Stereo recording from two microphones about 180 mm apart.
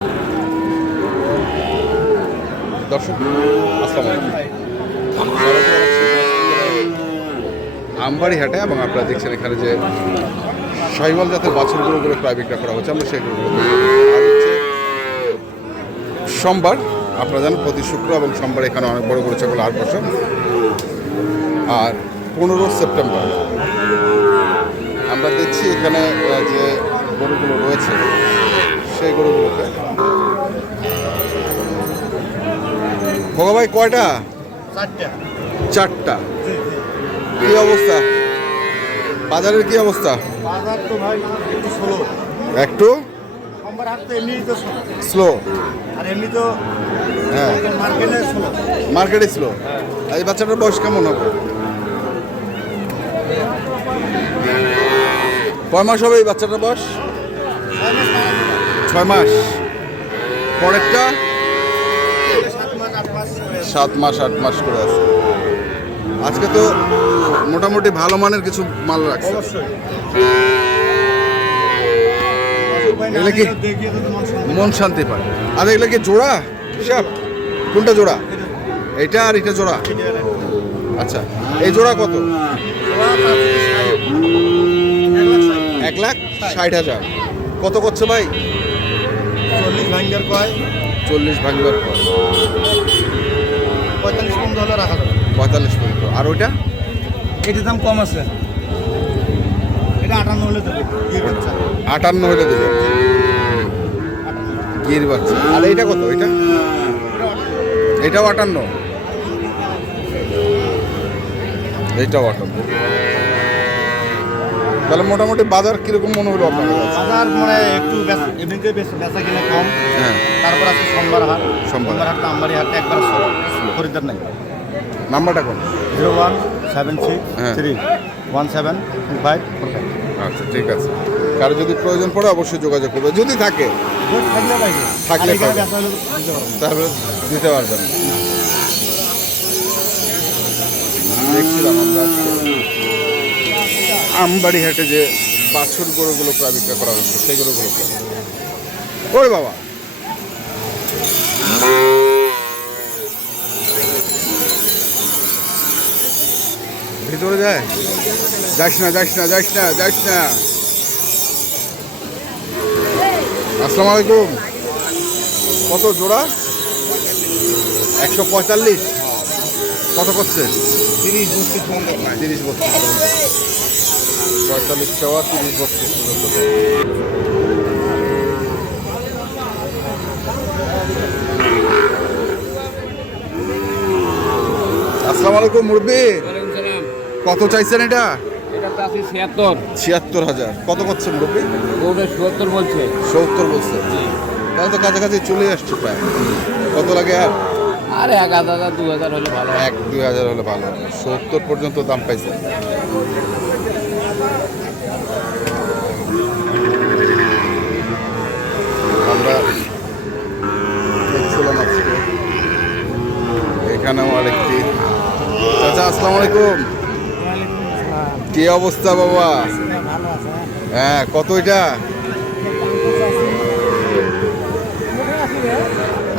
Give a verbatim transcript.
দর্শক আসসালামু আলাইকুম, আমবাড়ি হাটে এবং আপনারা দেখছেন এখানে যে শাহিওয়াল জাতের বাছুরগুলো করে প্রায় বিক্রি করা হচ্ছে। আমরা সেগুলো আর হচ্ছে সোমবার, আপনারা জানেন প্রতি শুক্র এবং সোমবার এখানে অনেক বড় বড় ছাগল হাট বসে। আর পনেরো সেপ্টেম্বর আমরা দেখছি এখানে যে গরুগুলো রয়েছে সেই গরুগুলোতে ভোগা ভাই কয়টা? চারটা। চারটা। কি অবস্থা বাজারের? কি অবস্থা? বাজার তো ভাই একটু স্লো, একটু সোমবার হাটে এমনি তো স্লো, আর এমনি তো হ্যাঁ মার্কেটে স্লো, মার্কেটে স্লো। এই বাচ্চাটার বয়স কেমন হবে? কয় মাস হবে এই বাচ্চাটার বয়স? ছয় মাস। পরেরটা সাত মাস আট মাস করে আছে। আজকে তো মোটামুটি ভালো মানের কিছু মাল রাখছে। এগুলো কি মন শান্তি পায়? আর এগুলো কি জোড়া? সব কোনটা জোড়া? এইটা আর এটা জোড়া? আচ্ছা, এই জোড়া কত? এক লাখ ষাট হাজার। কত করছে ভাই? চল্লিশ ভাঙ্গার কয়। চল্লিশ ভাঙ্গার কয়। পঁয়তাল্লিশ পর্যন্ত হলে রাখা যাবে। পঁয়তাল্লিশ পর্যন্ত। আর ওইটা? এটার দাম কম আছে, এটা আটান্ন হলে দেবে। আটান্ন হলে দেবে গির বাচ্চা। আর এইটা কত? এটা এটাও আটান্ন, এইটাও আটান্ন। তাহলে মোটামুটি বাজার কিরকম মনে হলো আপনার? বাজার মানে একটু এমনিতে বেচা কিনা কম। হ্যাঁ, তারপর আছে সোমবার হাট। সোমবার হাটটা আমবাড়ি হাটে একবার খরিদ্দার নাই। নাম্বারটা কোন? Zero one seven six three one seven two five four five. আচ্ছা, ঠিক আছে। কারো যদি প্রয়োজন পড়ে অবশ্যই যোগাযোগ করবে, যদি থাকে থাকলে তারপরে দিতে পারবেন। দেখছিলাম আমরা আমবাড়ি হাটে যে বাছুর গরুগুলো প্রায় বিক্রি করা হচ্ছে সেই গরুগুলো। ওই বাবা, ভিতরে যায়? যাইস না যাইস না যাইস না যাইস না। আসসালামু আলাইকুম। কত জোড়া? একশো পঁয়তাল্লিশ। কত করছে? তিরিশ বত্রিশ তিরিশ বত্রিশ পঁয়তাল্লিশ চাওয়া, তিরিশ বত্রিশ পর্যন্ত। আসসালামু আলাইকুম মুরব্বি। কত চাইছেন এটা? ছিয়াত্তর ছিয়াত্তর হাজার। কত করছে মুরব্বি? সত্তর বলছে। সত্তর বলছে, তাহলে তো কাছাকাছি চলে আসছে প্রায়। কত লাগে আর? আর এক হাজার দু হাজার হলে ভালো। এক দুই হাজার হলে ভালো। সত্তর পর্যন্ত দাম পাইছে। আমরা দেখছিলাম আজকে এখানেও আরেকটি। আচ্ছা, আসসালামু আলাইকুম। কি অবস্থা বাবা? হ্যাঁ, কত এটা?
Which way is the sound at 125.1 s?
10° left (ahead or behind).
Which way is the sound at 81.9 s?
5° left (ahead or behind).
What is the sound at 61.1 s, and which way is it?
Music, 30° left (ahead or behind).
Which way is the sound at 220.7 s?
Centre (ahead or behind).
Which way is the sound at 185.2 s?
10° right (ahead or behind).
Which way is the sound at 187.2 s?
15° right (ahead or behind).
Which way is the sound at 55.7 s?
10° left (ahead or behind).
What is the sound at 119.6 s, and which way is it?
Speech, 60° left (ahead or behind).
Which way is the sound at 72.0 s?
40° left (ahead or behind).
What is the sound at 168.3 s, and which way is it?
Speech, 5° left (ahead or behind).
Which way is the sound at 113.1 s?
85° left.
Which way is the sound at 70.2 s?
45° left (ahead or behind).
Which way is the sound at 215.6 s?
5° left (ahead or behind).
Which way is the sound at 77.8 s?
Centre (ahead or behind).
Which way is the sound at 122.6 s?
Centre (ahead or behind).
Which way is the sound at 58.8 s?
10° left (ahead or behind).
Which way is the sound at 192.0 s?
25° right (ahead or behind).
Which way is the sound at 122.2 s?
20° left (ahead or behind).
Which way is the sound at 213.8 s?
10° left (ahead or behind).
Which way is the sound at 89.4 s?
60° left (ahead or behind).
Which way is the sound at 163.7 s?
5° left (ahead or behind).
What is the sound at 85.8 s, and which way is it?
Speech, 5° left (ahead or behind).